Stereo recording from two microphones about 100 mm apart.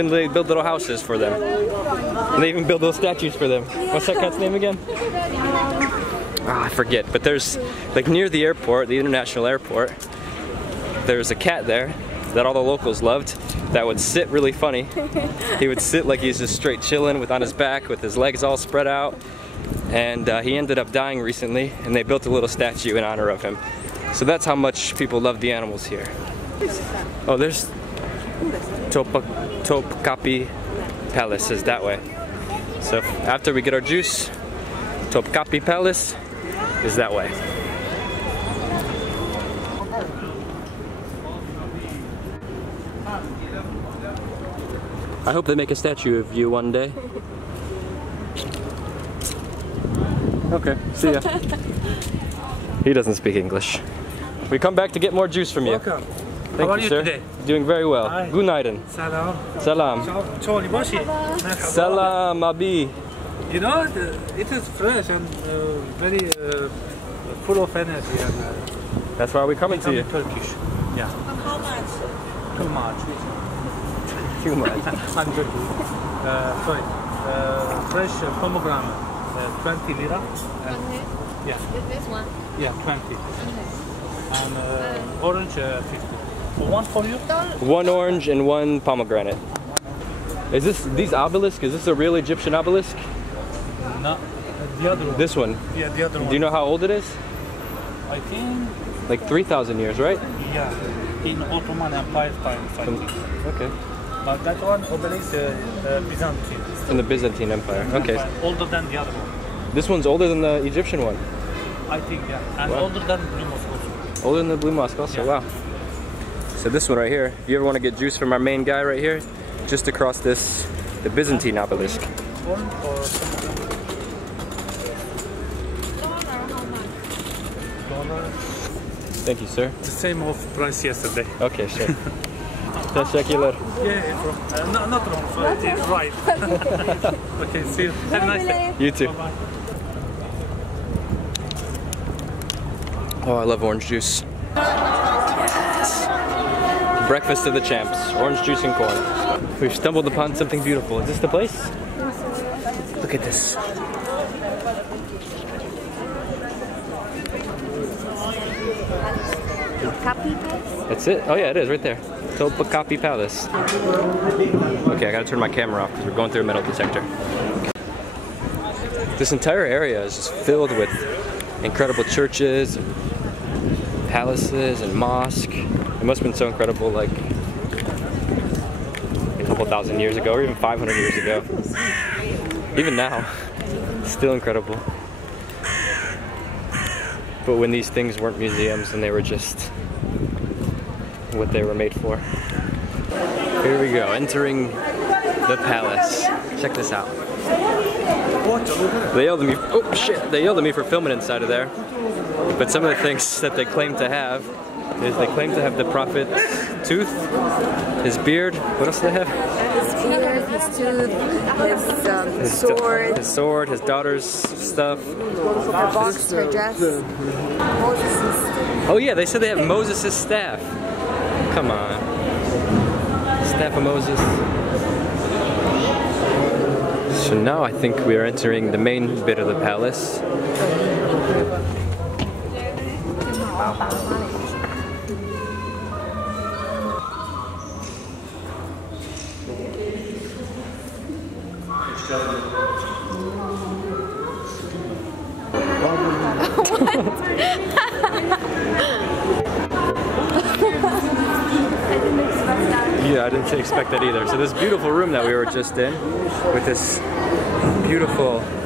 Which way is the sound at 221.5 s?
5° left (ahead or behind).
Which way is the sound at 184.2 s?
10° left (ahead or behind).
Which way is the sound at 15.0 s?
25° left (ahead or behind).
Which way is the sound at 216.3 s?
40° right (ahead or behind).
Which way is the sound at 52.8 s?
15° right (ahead or behind).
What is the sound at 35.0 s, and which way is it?
Speech, 15° left (ahead or behind).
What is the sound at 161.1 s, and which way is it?
Speech, 10° left (ahead or behind).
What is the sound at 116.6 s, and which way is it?
Speech, 20° right (ahead or behind).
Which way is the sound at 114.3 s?
10° right (ahead or behind).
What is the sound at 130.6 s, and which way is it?
Speech, 25° left (ahead or behind).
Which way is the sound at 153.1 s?
15° right (ahead or behind).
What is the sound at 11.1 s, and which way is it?
A man's voice, 5° left (ahead or behind).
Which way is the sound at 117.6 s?
30° right (ahead or behind).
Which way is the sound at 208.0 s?
5° left (ahead or behind).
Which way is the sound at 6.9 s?
Centre (ahead or behind).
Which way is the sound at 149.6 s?
10° left (ahead or behind).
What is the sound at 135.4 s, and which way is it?
Speech, 30° left (ahead or behind).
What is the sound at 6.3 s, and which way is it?
Speech, 15° right (ahead or behind).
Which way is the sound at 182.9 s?
10° left (ahead or behind).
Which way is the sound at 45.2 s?
60° right (ahead or behind).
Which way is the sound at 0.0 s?
10° left (ahead or behind).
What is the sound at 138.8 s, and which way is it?
Speech, 5° left (ahead or behind).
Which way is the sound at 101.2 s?
35° left (ahead or behind).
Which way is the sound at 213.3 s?
25° left (ahead or behind).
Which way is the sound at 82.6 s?
50° right (ahead or behind).